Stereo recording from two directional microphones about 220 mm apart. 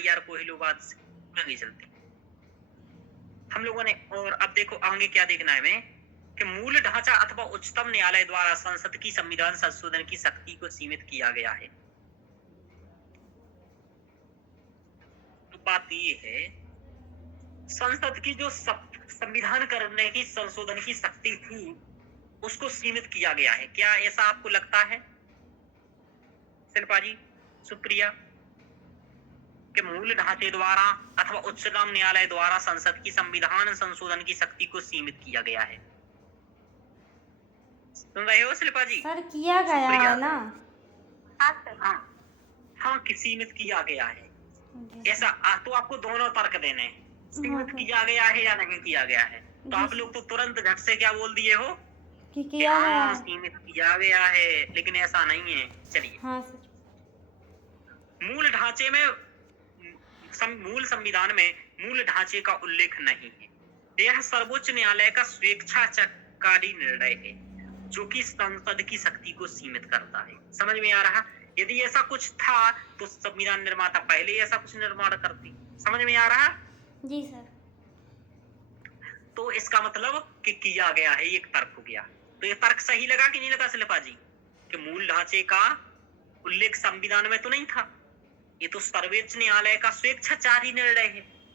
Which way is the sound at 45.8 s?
40° right (ahead or behind).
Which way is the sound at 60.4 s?
40° right (ahead or behind).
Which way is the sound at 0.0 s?
40° right (ahead or behind).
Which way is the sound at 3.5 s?
35° right (ahead or behind).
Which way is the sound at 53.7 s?
40° right (ahead or behind).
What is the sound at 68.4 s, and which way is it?
A man's voice, 35° right (ahead or behind).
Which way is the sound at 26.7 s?
40° right (ahead or behind).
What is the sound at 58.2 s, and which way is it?
A man's voice, 40° right (ahead or behind).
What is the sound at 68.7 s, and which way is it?
A man's voice, 40° right (ahead or behind).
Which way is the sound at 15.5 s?
40° right (ahead or behind).